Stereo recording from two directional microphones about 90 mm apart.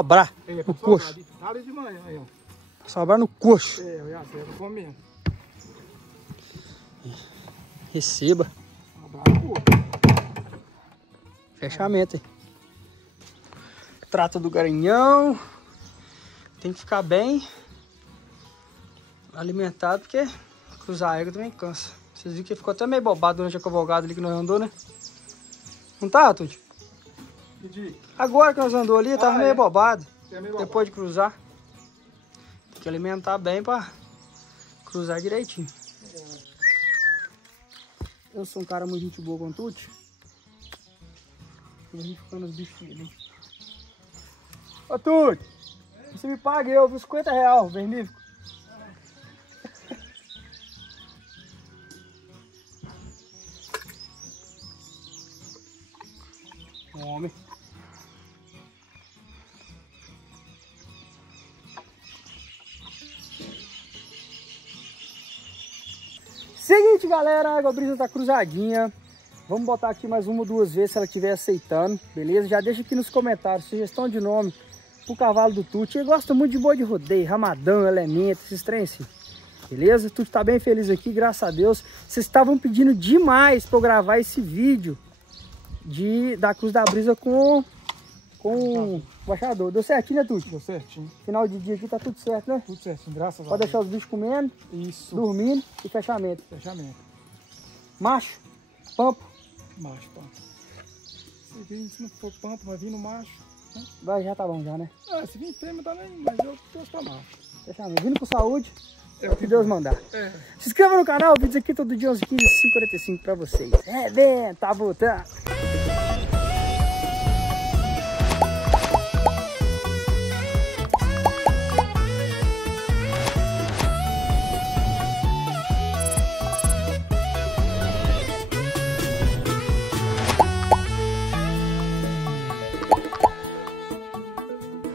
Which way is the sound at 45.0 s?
35° right (ahead or behind).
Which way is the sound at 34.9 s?
15° right (ahead or behind).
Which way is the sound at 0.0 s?
65° right (ahead or behind).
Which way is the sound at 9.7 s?
90° right.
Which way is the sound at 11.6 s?
50° right (ahead or behind).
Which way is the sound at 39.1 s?
35° right (ahead or behind).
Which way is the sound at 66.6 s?
40° right (ahead or behind).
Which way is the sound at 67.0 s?
40° right (ahead or behind).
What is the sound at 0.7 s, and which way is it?
Speech, 60° right (ahead or behind).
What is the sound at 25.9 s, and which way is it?
Speech, 10° right (ahead or behind).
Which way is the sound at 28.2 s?
15° right (ahead or behind).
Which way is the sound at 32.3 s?
5° right (ahead or behind).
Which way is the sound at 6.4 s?
80° right.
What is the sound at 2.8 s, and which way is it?
Speech, 40° right (ahead or behind).